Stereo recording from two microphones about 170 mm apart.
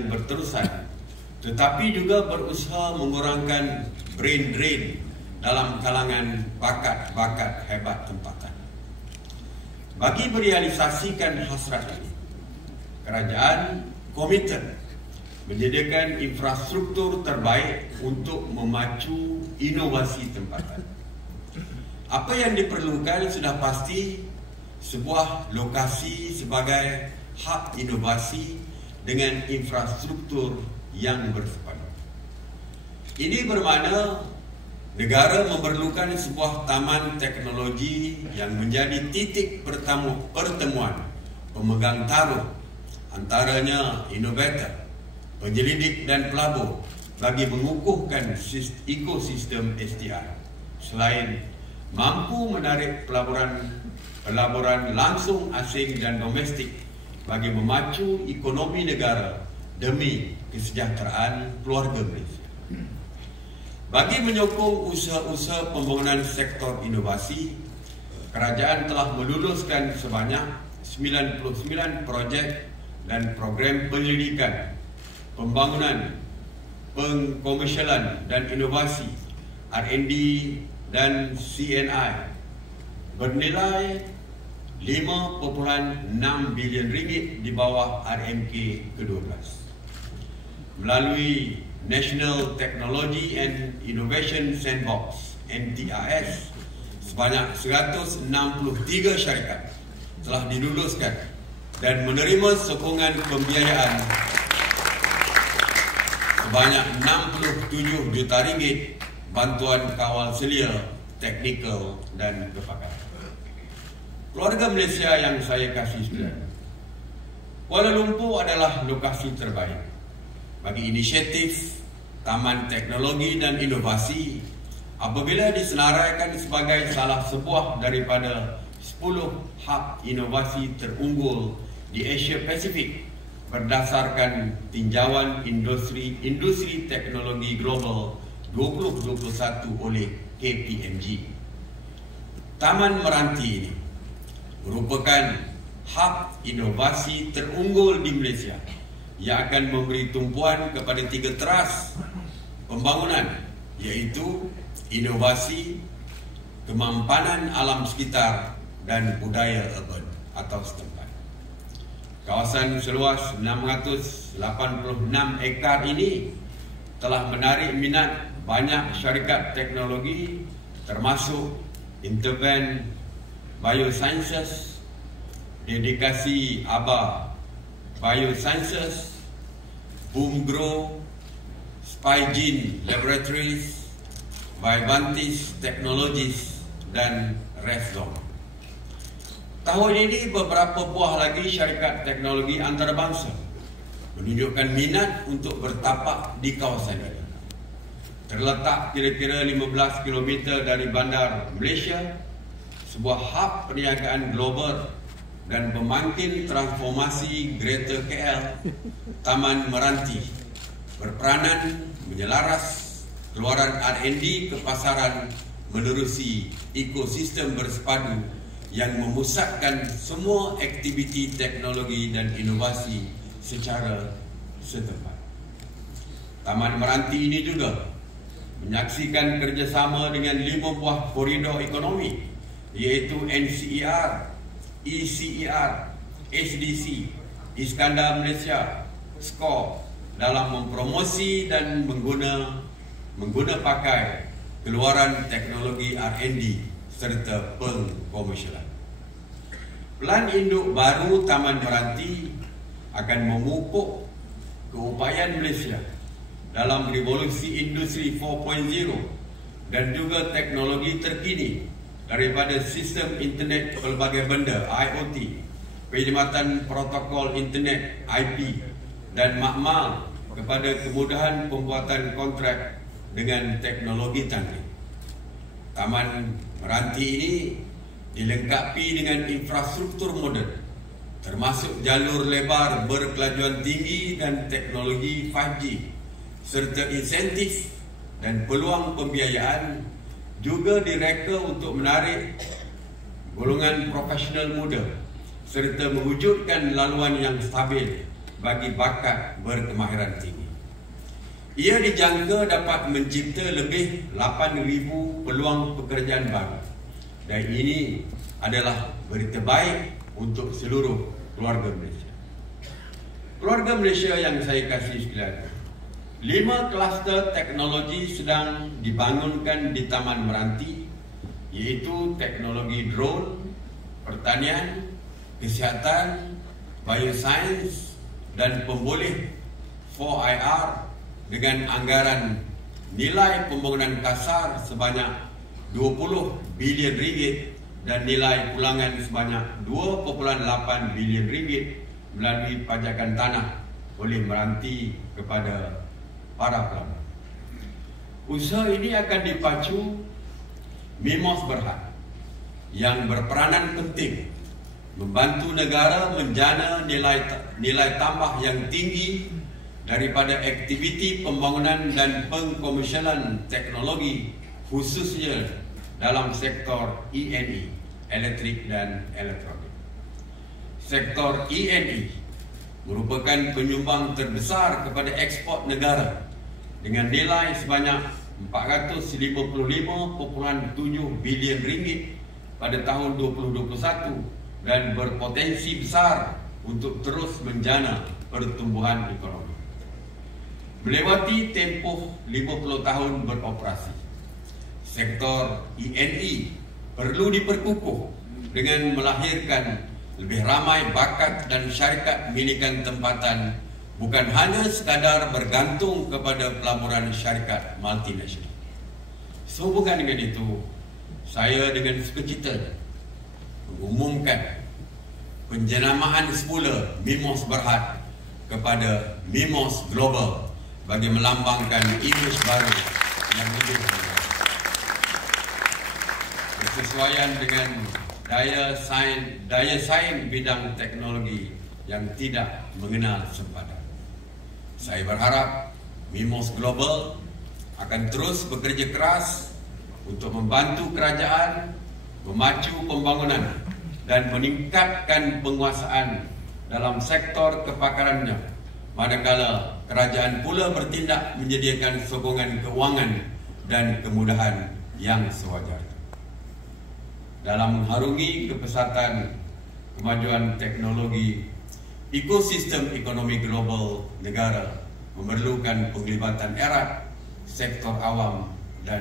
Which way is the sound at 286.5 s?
40° right (ahead or behind).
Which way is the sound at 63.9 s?
40° right (ahead or behind).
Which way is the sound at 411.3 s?
35° right (ahead or behind).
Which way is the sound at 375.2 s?
35° right (ahead or behind).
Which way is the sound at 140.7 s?
40° right (ahead or behind).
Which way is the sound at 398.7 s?
35° right (ahead or behind).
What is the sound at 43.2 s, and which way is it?
A man's voice, 40° right (ahead or behind).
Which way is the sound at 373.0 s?
35° right (ahead or behind).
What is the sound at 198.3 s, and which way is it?
A man's voice, 40° right (ahead or behind).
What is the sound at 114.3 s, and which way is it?
A man's voice, 40° right (ahead or behind).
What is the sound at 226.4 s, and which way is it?
A man's voice, 40° right (ahead or behind).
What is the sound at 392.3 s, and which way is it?
A man's voice, 35° right (ahead or behind).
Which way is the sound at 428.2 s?
35° right (ahead or behind).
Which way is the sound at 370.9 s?
35° right (ahead or behind).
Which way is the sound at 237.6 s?
35° right (ahead or behind).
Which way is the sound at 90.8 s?
40° right (ahead or behind).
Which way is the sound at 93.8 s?
40° right (ahead or behind).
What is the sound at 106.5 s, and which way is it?
A man's voice, 40° right (ahead or behind).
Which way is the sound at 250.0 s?
40° right (ahead or behind).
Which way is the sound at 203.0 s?
40° right (ahead or behind).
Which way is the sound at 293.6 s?
40° right (ahead or behind).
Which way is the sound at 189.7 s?
40° right (ahead or behind).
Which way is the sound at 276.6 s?
40° right (ahead or behind).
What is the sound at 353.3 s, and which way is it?
A man's voice, 35° right (ahead or behind).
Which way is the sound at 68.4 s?
40° right (ahead or behind).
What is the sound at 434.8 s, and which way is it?
A man's voice, 35° right (ahead or behind).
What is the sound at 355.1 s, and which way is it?
A man's voice, 35° right (ahead or behind).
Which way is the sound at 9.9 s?
40° right (ahead or behind).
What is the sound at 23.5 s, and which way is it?
A man's voice, 40° right (ahead or behind).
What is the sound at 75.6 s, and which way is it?
A man's voice, 40° right (ahead or behind).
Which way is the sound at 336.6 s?
40° right (ahead or behind).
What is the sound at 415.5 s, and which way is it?
A man's voice, 35° right (ahead or behind).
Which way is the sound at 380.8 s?
35° right (ahead or behind).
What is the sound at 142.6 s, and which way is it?
A man's voice, 40° right (ahead or behind).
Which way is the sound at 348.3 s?
35° right (ahead or behind).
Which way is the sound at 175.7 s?
40° right (ahead or behind).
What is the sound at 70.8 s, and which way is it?
A man's voice, 40° right (ahead or behind).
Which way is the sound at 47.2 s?
40° right (ahead or behind).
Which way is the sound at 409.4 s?
35° right (ahead or behind).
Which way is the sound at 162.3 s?
40° right (ahead or behind).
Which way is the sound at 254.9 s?
40° right (ahead or behind).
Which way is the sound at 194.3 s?
40° right (ahead or behind).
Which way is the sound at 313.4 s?
40° right (ahead or behind).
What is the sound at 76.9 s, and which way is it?
A man's voice, 40° right (ahead or behind).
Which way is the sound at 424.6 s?
90° right.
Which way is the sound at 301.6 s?
40° right (ahead or behind).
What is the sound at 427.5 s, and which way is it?
Speech, 65° right (ahead or behind).